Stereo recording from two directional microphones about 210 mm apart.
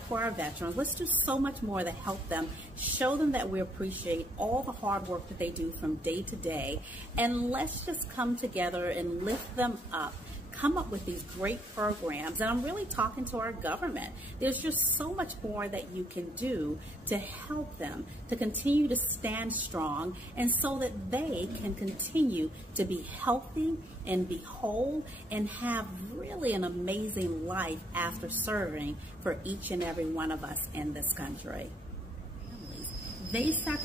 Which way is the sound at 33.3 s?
5° right (ahead or behind).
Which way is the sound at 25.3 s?
5° right (ahead or behind).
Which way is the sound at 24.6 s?
20° right (ahead or behind).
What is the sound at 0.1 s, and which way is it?
Speech, 5° right (ahead or behind).